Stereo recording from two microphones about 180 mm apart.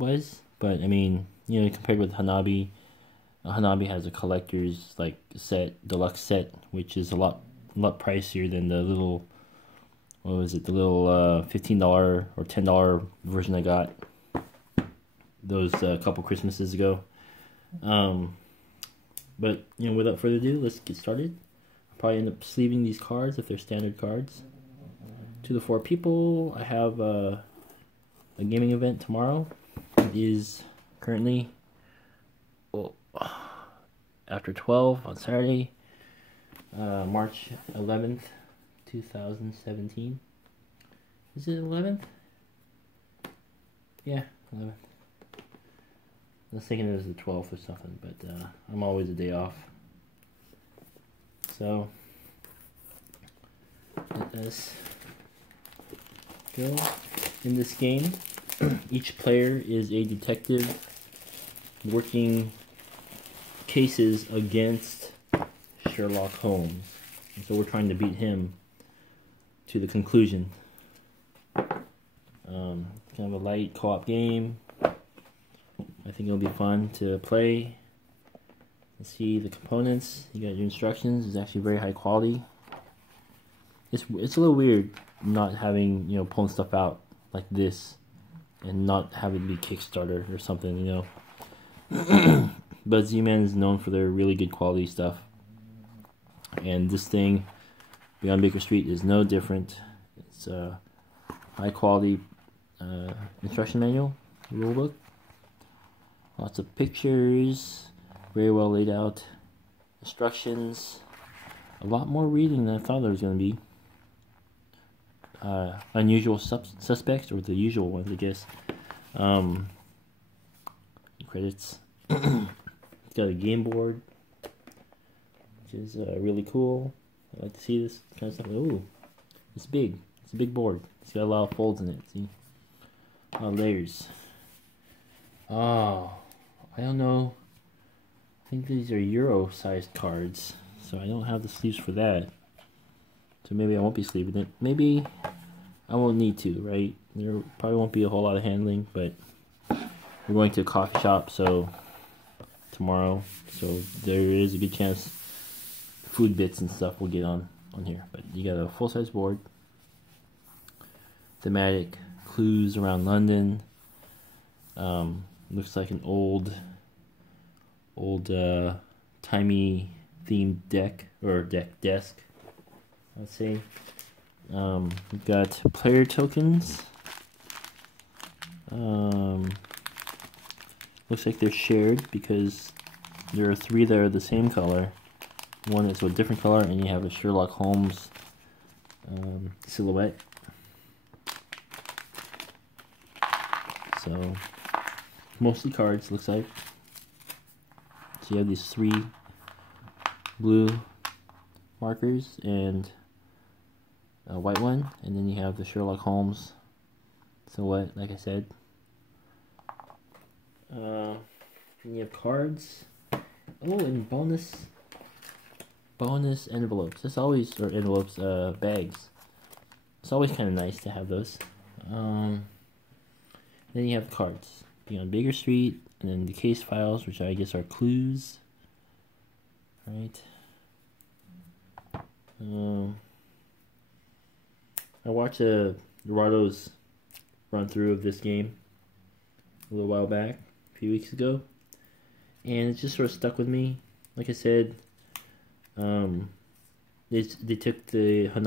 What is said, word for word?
was, but I mean, you know, compared with Hanabi, uh, Hanabi has a collector's like set, deluxe set, which is a lot, a lot pricier than the little, what was it, the little uh, fifteen dollar or ten dollar version I got those uh, couple Christmases ago. Um, but you know, without further ado, let's get started. I'll probably end up sleeving these cards if they're standard cards. To the four people, I have uh, a gaming event tomorrow. It is currently well, after twelve on Saturday, uh, March eleventh, two thousand seventeen. Is it eleventh? Yeah, eleventh. I was thinking it was the twelfth or something, but uh, I'm always a day off. So, let us go. In this game, each player is a detective working cases against Sherlock Holmes. And so we're trying to beat him to the conclusion. Um, kind of a light co-op game. I think it'll be fun to play. Let's see the components. You got your instructions. It's actually very high quality. It's it's a little weird not having, you know, pulling stuff out like this and not having to be Kickstarter or something, you know. But Z-Man is known for their really good quality stuff, and this thing, Beyond Baker Street, is no different. It's a high quality uh, instruction manual, rulebook. Lots of pictures, very well laid out instructions. A lot more reading than I thought there was going to be. Uh, unusual sub suspects, or the usual ones, I guess. Um, credits. It's got a game board, which is uh, really cool. I like to see this kind of stuff. Ooh, it's big. It's a big board. It's got a lot of folds in it. See, a lot of layers. Oh, I don't know. I think these are Euro-sized cards, so I don't have the sleeves for that. So maybe I won't be sleeving it. Maybe I won't need to, right? There probably won't be a whole lot of handling, but we're going to a coffee shop so tomorrow, so there is a good chance food bits and stuff will get on on here. But you got a full-size board, thematic clues around London. Um, looks like an old, old uh, timey themed deck or deck desk. Let's see. Um, we've got player tokens. Um, looks like they're shared because there are three that are the same color. One is a different color, and you have a Sherlock Holmes um, silhouette. So, mostly cards, looks like. So you have these three blue markers and a white one, and then you have the Sherlock Holmes silhouette, like I said. Uh, and you have cards. Oh, and bonus, bonus envelopes. That's always, or envelopes, uh, bags. It's always kind of nice to have those. Um, then you have cards. Beyond Baker Street, and then the case files, which I guess are clues. Right. Um, I watched a Dorato's run through of this game a little while back, a few weeks ago, and it just sort of stuck with me. Like I said, um, they they took the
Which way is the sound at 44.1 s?
60° left (ahead or behind).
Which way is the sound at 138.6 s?
50° left (ahead or behind).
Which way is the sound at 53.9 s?
50° left (ahead or behind).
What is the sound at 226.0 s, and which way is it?
Speech, 40° left (ahead or behind).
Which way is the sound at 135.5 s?
50° left (ahead or behind).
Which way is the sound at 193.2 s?
5° right (ahead or behind).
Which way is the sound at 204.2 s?
25° left (ahead or behind).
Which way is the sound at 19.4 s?
45° left (ahead or behind).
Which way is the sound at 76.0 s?
40° left (ahead or behind).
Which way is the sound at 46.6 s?
60° left (ahead or behind).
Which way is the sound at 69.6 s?
40° left (ahead or behind).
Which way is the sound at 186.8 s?
30° left (ahead or behind).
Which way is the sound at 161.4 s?
25° left (ahead or behind).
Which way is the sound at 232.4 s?
40° left (ahead or behind).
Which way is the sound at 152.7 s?
40° left (ahead or behind).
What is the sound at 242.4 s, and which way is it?
Speech, 50° left (ahead or behind).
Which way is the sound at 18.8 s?
40° left (ahead or behind).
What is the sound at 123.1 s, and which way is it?
Speech, 35° left (ahead or behind).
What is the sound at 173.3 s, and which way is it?
Speech, 45° left (ahead or behind).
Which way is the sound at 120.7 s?
30° left (ahead or behind).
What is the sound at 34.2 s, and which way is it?
Speech, centre (ahead or behind).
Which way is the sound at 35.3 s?
25° left (ahead or behind).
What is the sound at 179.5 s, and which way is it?
Crumpling, 5° right (ahead or behind).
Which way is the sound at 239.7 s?
55° left (ahead or behind).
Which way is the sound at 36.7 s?
45° left (ahead or behind).